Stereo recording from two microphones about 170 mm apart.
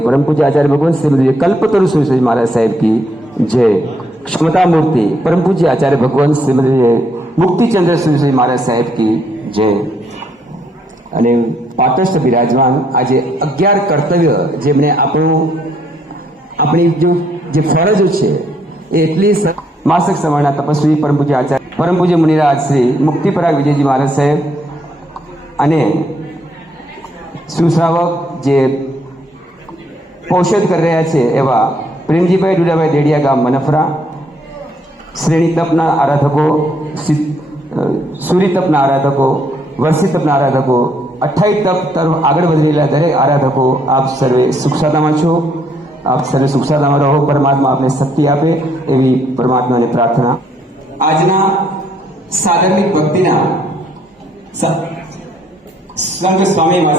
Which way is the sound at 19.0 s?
60° right (ahead or behind).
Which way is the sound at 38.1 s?
10° right (ahead or behind).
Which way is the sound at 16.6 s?
55° right (ahead or behind).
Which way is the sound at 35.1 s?
Centre (ahead or behind).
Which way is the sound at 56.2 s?
40° right (ahead or behind).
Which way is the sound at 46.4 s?
20° right (ahead or behind).